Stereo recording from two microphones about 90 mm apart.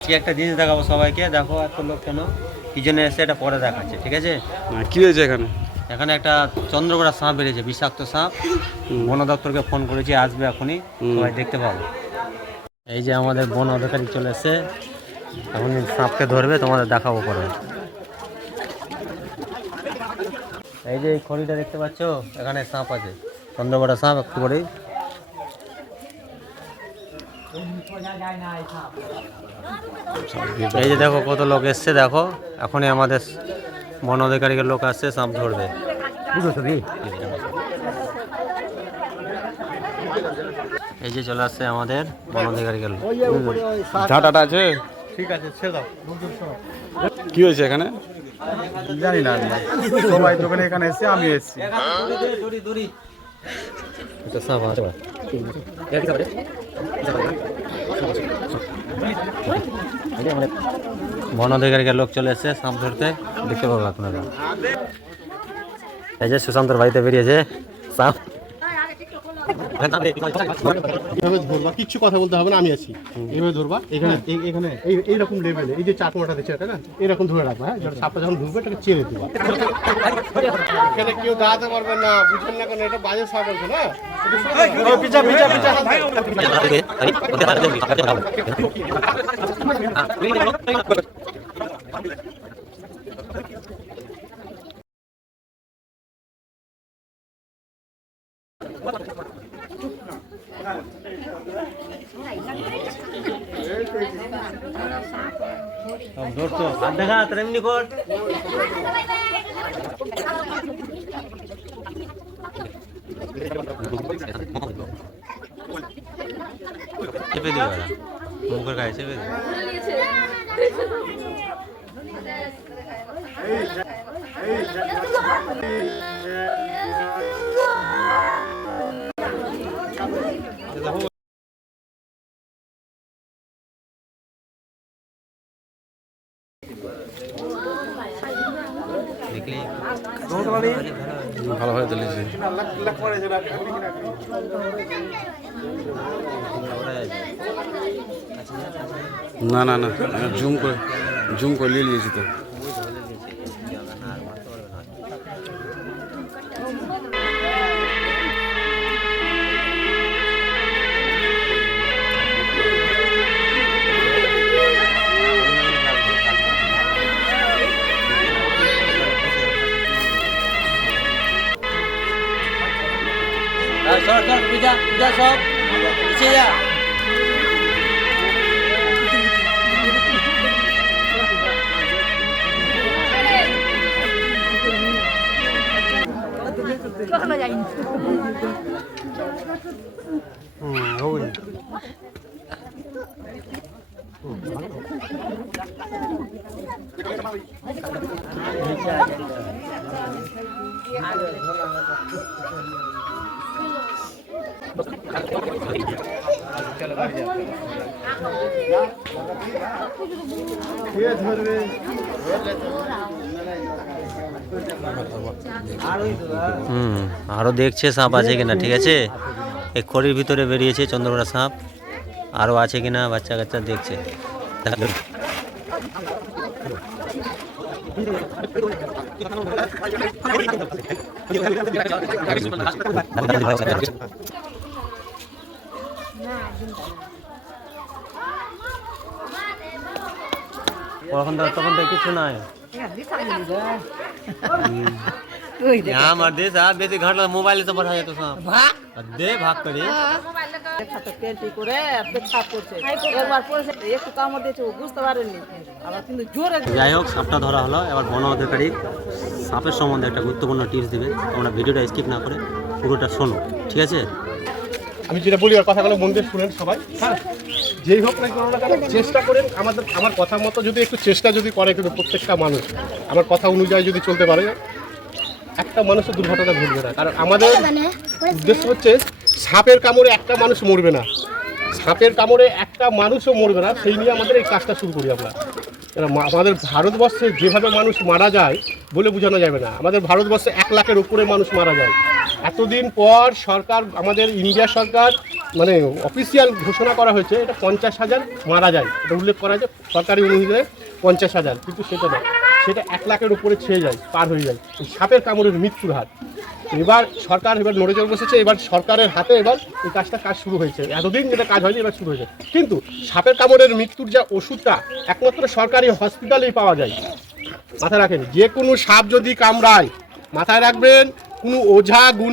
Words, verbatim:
কি একটা জিনিস দেখাবো সবাইকে, দেখো এত লোক কেন কি জন্য এসে এটা পরে দেখাচ্ছে, ঠিক আছে? কি হয়েছে এখানে? এখানে একটা চন্দ্রগড়া সাপ বেরিয়েছে, বিষাক্ত সাপ। বন দপ্তরকে ফোন করেছি, আসবে এখনই, সবাই দেখতে পাবো। এই যে আমাদের বন অধিকারী চলে এসে এখন সাপকে ধরবে, তোমাদের দেখাবো পরে। এই যে এই খড়িটা দেখতে পাচ্ছ, এখানে সাপ আছে, চন্দ্রগড়া সাপ। একটু করেই এই যে দেখো কত লোক এসছে, দেখো এখনই আমাদের বন অধিকারীর লোক আসছে, সাপ ধরবে। এই যে চলে আসছে আমাদের বন অধিকারীর লোক। ঝাঁটাটা আছে, ঠিক আছে, কি হয়েছে এখানে জানি না, সবাই দোকানে এখানে এসছে, আমি এসছি। বন অধিকারীর লোক চলে এসছে সাপ ধরতে, দেখতে পাবো আপনারা। এই যে সুশান্তর বাড়িতে বেরিয়েছে সাপ। কিচ্ছু কথা বলতে হবে না, আমি আছি। এইভাবে ধরবা, এখানে এখানে এইরকম লেভেলে, এই যে চাকমাটা দিচ্ছে এটা না, এরকম ধরে রাখবা। হ্যাঁ, সাপটা যখন ঢুকবে এটাকে চেনে দেবা। এখানে কেউ দাঁড়াতে পারবে না, বুঝছেন না? কারণ এটা বাজে সাপ আছে না। পিছা পিছা পিছা ধরতো হাত দেখা, এমনি কর। চেপে দিও, মুখের গায়ে চেপে দিও। ভালো হয়ে চলেছে। না না না জুম করে জুম করে নিয়ে নিয়েছি তো। সর সর পূজা পূজা সব পিছিয়ে যা কখনো যাইনি হুম হই ये धरवे হুম আরও দেখছে সাপ আছে কিনা ঠিক আছে এই খড়ির ভিতরে বেরিয়েছে চন্দ্রকোনা সাপ আরও আছে কিনা বাচ্চা কাচ্চা দেখছে তখন তখন তো কিছু নাই यहाँ मर दे साहब बेसी घर मोबाइल से बढ़ा जाए तो साहब भाग दे भाग करे খাতা পেন্টি করে আপনি ছাপ করছে একবার পড়ছে একটু কামড় দিয়েছে বুঝতে পারেননি আবার কিন্তু জোরে যাই হোক সাপটা ধরা হলো এবার বন অধিকারী সাপের সম্বন্ধে একটা গুরুত্বপূর্ণ টিপস দিবে তোমরা ভিডিওটা স্কিপ না করে পুরোটা শোনো ঠিক আছে আমি যেটা বলি আর কথাগুলো মন দিয়ে শুনেন সবাই হ্যাঁ যেই হোক না কোনো না কেন চেষ্টা করেন আমাদের আমার কথা মতো যদি একটু চেষ্টা যদি করে কিন্তু প্রত্যেকটা মানুষ আমার কথা অনুযায়ী যদি চলতে পারে একটা মানুষের দুর্ঘটনা ঘটবে না কারণ আমাদের উদ্দেশ্য হচ্ছে সাপের কামড়ে একটা মানুষ মরবে না সাপের কামড়ে একটা মানুষও মরবে না সেই নিয়ে আমাদের এই কাজটা শুরু করি আমরা আমাদের ভারতবর্ষে যেভাবে মানুষ মারা যায় বলে বোঝানো যাবে না আমাদের ভারতবর্ষে এক লাখের উপরে মানুষ মারা যায় এতদিন পর সরকার আমাদের ইন্ডিয়া সরকার মানে অফিসিয়াল ঘোষণা করা হয়েছে এটা পঞ্চাশ হাজার মারা যায় এটা উল্লেখ করা যায় সরকারি অনুযায়ী পঞ্চাশ হাজার কিন্তু সেটা না সেটা এক লাখের উপরে ছেয়ে যায় পার হয়ে যায় এই সাপের কামড়ের মৃত্যুর হার এবার সরকার এবার নড়েচড়ে বসেছে এবার সরকারের হাতে এবার এই কাজটা কাজ শুরু হয়েছে এতদিন যেটা কাজ হয়নি এবার শুরু হয়েছে কিন্তু সাপের কামড়ের মৃত্যুর যা ওষুধটা একমাত্র সরকারি হসপিটালেই পাওয়া যায় মাথায় রাখেন যে কোনো সাপ যদি কামড়ায় মাথায় রাখবেন কোনো ওঝা গুণ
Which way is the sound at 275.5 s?
45° left (ahead or behind).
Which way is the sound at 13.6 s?
55° left (ahead or behind).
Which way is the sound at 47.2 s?
10° left (ahead or behind).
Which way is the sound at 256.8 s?
50° left (ahead or behind).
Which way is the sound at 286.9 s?
45° left (ahead or behind).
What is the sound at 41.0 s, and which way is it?
Speech, 5° left (ahead or behind).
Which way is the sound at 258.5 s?
25° left (ahead or behind).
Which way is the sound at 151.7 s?
20° right (ahead or behind).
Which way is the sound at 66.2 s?
25° left (ahead or behind).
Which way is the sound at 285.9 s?
25° left (ahead or behind).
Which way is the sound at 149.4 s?
10° left (ahead or behind).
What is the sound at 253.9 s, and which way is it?
Speech, 20° right (ahead or behind).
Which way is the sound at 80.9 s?
50° left (ahead or behind).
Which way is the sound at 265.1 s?
45° left (ahead or behind).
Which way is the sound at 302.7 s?
40° left (ahead or behind).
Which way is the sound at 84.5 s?
30° left (ahead or behind).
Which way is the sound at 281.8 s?
50° left (ahead or behind).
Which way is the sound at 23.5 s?
35° left (ahead or behind).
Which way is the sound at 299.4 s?
40° left (ahead or behind).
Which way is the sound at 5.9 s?
45° left (ahead or behind).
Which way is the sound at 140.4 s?
25° left (ahead or behind).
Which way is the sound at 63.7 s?
30° left (ahead or behind).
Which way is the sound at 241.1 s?
20° right (ahead or behind).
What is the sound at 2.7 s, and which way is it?
A man's voice, 40° left (ahead or behind).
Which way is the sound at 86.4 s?
Centre (ahead or behind).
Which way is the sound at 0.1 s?
40° left (ahead or behind).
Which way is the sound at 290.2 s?
45° left (ahead or behind).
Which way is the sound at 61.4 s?
10° left (ahead or behind).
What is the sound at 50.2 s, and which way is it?
A man's voice, 35° left (ahead or behind).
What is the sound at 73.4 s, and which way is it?
Speech, 90° left.